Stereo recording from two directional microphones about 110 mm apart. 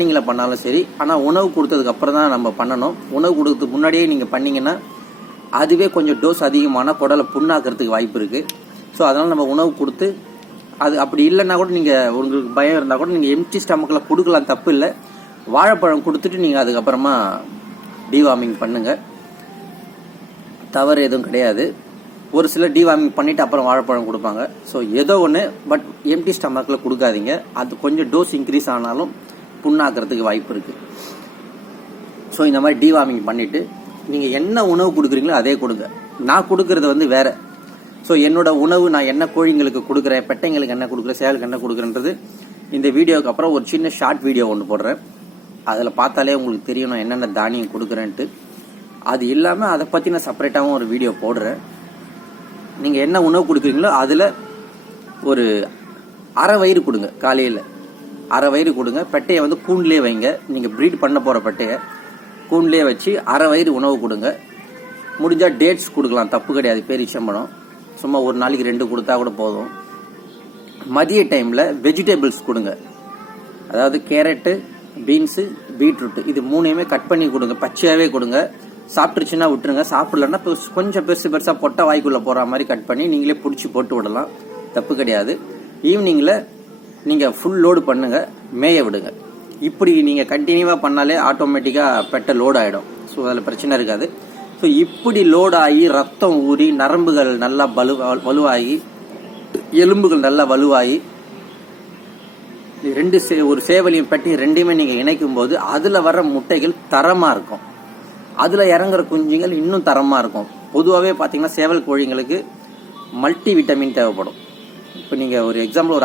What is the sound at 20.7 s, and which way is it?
A man's voice, 25° right (ahead or behind).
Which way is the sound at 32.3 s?
25° right (ahead or behind).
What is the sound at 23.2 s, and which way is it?
Speech, 25° right (ahead or behind).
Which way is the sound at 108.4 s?
25° right (ahead or behind).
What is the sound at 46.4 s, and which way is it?
Speech, 25° right (ahead or behind).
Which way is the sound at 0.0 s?
25° right (ahead or behind).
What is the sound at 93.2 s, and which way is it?
Speech, 20° right (ahead or behind).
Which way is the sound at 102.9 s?
20° right (ahead or behind).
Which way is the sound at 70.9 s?
20° right (ahead or behind).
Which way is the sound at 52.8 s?
20° right (ahead or behind).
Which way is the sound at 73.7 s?
20° right (ahead or behind).